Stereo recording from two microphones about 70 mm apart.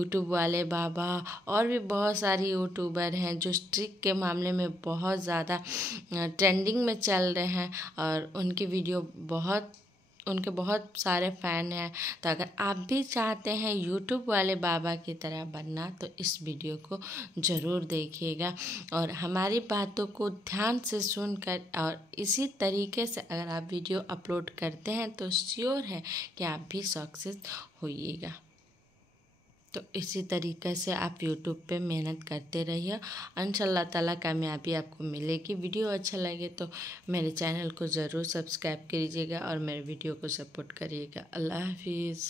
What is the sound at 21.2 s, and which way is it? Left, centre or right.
A woman's voice, right.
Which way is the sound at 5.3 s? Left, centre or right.
Right.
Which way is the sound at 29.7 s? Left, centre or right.
Right.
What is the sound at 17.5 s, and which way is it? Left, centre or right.
A woman's voice, right.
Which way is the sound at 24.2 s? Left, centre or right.
Right.